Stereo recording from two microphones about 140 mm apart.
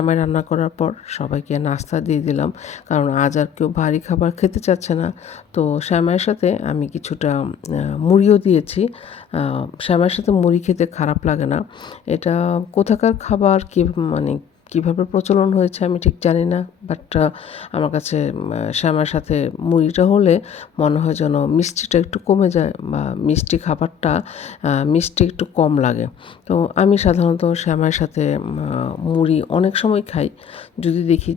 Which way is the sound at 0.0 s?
55° left (ahead or behind).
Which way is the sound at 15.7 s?
50° left (ahead or behind).